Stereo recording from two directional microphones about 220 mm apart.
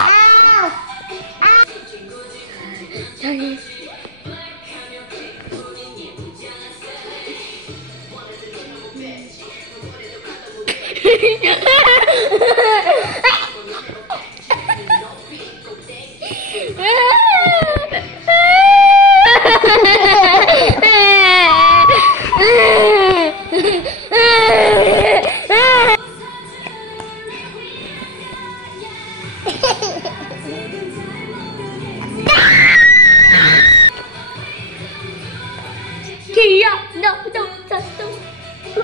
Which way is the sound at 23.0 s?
Centre (ahead or behind).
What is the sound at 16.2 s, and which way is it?
Whimper, 40° right (ahead or behind).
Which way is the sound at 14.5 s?
35° right (ahead or behind).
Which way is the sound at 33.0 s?
15° left (ahead or behind).